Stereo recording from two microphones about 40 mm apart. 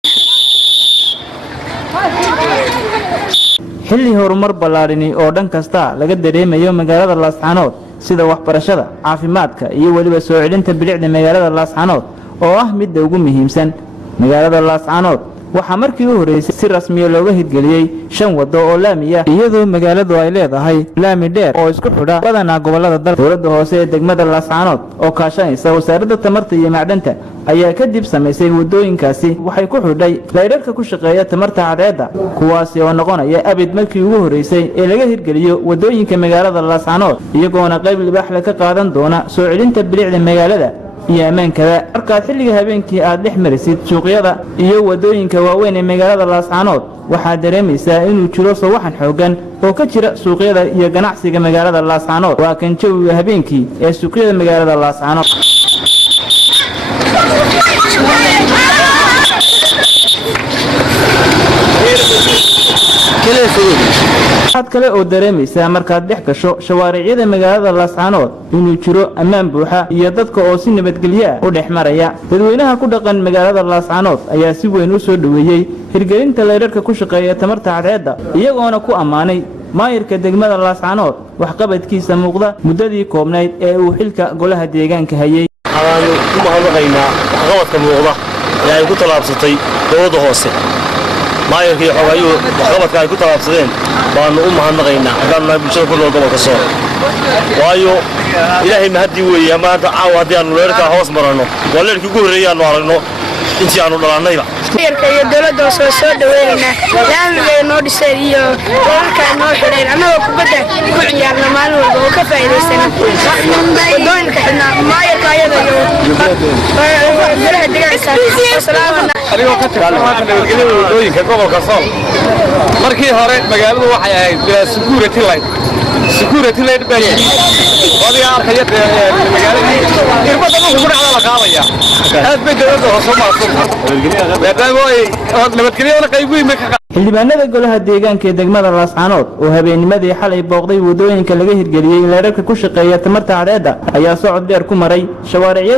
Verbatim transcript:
xilli horumar ballaarini oo dhan kasta laga dareemayo magaalada Laascaanood sida waxbarashada caafimaadka iyo waliba soo celinta bilicda magaalada Laascaanood oo ah mid ugu muhiimsan magaalada Laascaanood waxa markii uu horeysay si rasmi ah looga hirgeliyay shan wado oo laami ah iyadoo magaaladu ay leedahay laami dheer oo isku xidha badanaa gobolada dalka dowladda hoose ee degmada Laascaanood oo kaashanaysa wasaaradda tamarta iyo macdanta ayaa kadib sameysay wadooyinkaasi waxay ku xidhay leerarka ku shaqeeya tamarta cadceedda kuwaas oo noqonaya abid markii ugu horeysay ee laga hirgeliyo wadooyinka magaalada Laascaanood iyagoona qayb libaax la ka qaadan doona soo celinta bilicda magaalada iyo amaankada markaad xilliga habeenkii aad dhex marisid suuqyada iyo wadooyinka waaweyn ee magaalada Laascaanood waxaa dareemaysaa inuu jiro sawaxan xoogan oo ka jira suuqyada iyo ganacsiga magaalada Laascaanood waa kan jawiga habeenkii ee suuqyada magaalada Laascaanood waxaad kale oo dareemaysaa markaad dhex gasho shawaaricyada magaalada Laascaanood inuu jiro ammaan buuxa iyo dadka oo si nabadgelyo ah u dhex maraya dadweynaha ku dhaqan magaalada Laascaanood ayaa si weyn u soo dhaweeyay hirgelinta leerarka ku shaqeeya tamarta cadceedda iyagoona ku ammaanay maayirka degmada Laascaanood wax qabadkiisa muuqda muddadii koobnayd ee uu xilka golaha deegaanka hayay waxaan ku mahadnaqaynaa qabadka muuqda ee ay ku talaabsatay dowladda hoose maayirka iyo xogaayuu qabadka ay ku talaabsadeen baanu u mahadnaqaynaa hadaan nahay bulshada ku nool gobolka Sool waayo ilaahay mahadi weeyay maanta caawa hadii aanu leerka hoos marano waa leerkii ugu horeeyay aanu aragno intii aanu dhalanayba maayirka iyo dowladda hoose soo dhaweynaa laamiga noo dhisay iyo gobolka noo xidhay anagoo kubadda ku ciyaarna maalin walba oo ka faa'iideysana wadooyinka xidhna maayirka ayada iyo golaha deegaanka salaamna adiga ka tirsan nabadgelyada wadooyinka gobolka Sool markii hore magaaladu waxay ahayd security line security line baa wadiga arkaya magaalada irbada ugu dhacda la qaadaya aad bay dowladda hoose nabadgelyada qayb weyn ka xildhibaanada golaha deegaanka ee degmada Laascaanood oo habeennimadii xalay booqday wadooyinka laga hirgeliyay leerarka ku shaqeeya tamarta cadceedda ayaa socod dheer ku maray shawaaricyada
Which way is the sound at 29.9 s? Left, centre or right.
Left.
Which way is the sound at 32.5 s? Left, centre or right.
Left.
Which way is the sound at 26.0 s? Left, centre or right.
Left.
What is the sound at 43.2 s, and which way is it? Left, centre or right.
Speech, left.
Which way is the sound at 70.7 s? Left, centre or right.
Left.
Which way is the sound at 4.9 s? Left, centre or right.
Left.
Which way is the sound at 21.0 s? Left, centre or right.
Left.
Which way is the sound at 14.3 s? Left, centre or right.
Left.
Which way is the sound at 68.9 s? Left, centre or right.
Left.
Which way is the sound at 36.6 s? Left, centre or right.
Left.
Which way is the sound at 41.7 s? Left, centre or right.
Left.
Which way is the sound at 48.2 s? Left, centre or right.
Left.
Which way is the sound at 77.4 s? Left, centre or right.
Left.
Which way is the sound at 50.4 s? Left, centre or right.
Left.